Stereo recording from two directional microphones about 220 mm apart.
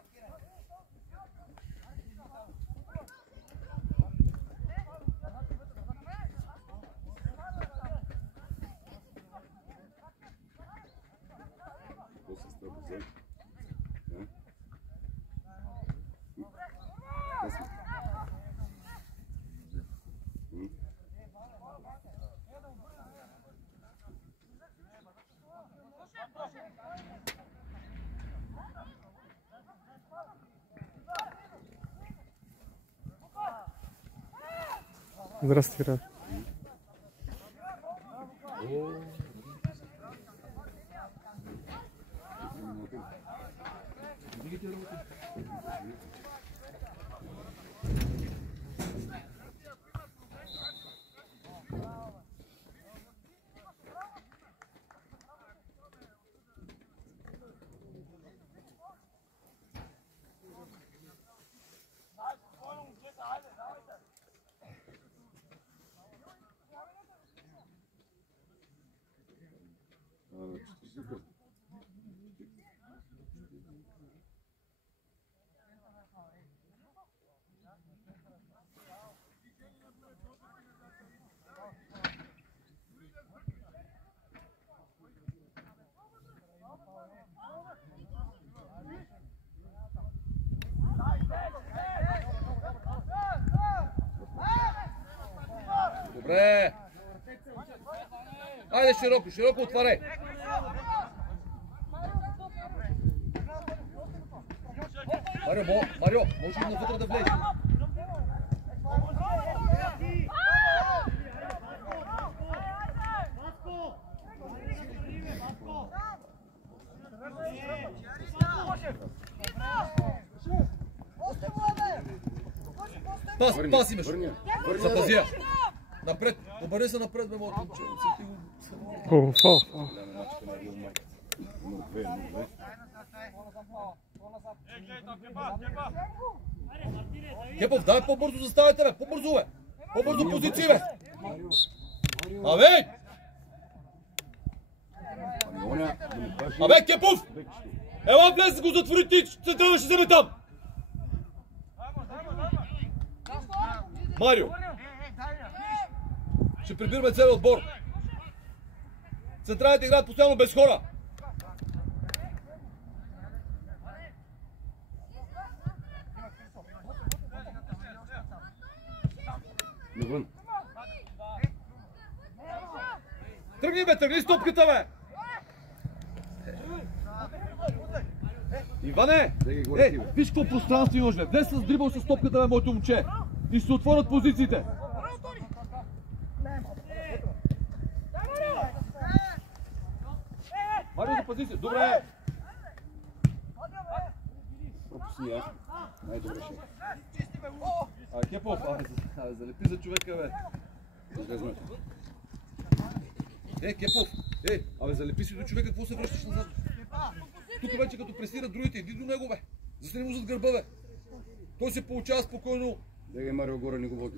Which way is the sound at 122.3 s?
5° left (ahead or behind).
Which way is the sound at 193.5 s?
15° left (ahead or behind).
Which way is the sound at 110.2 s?
5° right (ahead or behind).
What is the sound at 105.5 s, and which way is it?
A man's voice, 45° right (ahead or behind).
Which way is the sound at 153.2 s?
20° right (ahead or behind).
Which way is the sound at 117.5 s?
35° right (ahead or behind).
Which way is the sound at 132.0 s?
30° right (ahead or behind).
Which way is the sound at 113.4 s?
40° right (ahead or behind).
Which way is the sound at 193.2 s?
Centre (ahead or behind).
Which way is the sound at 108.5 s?
5° right (ahead or behind).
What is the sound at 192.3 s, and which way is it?
Chop, 15° right (ahead or behind).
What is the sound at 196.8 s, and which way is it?
Speech, 5° left (ahead or behind).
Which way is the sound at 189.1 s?
50° left (ahead or behind).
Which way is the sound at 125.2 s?
30° right (ahead or behind).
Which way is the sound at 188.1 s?
30° left (ahead or behind).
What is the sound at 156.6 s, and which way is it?
A man's voice, 25° right (ahead or behind).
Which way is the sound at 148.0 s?
30° right (ahead or behind).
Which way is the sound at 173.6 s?
50° right (ahead or behind).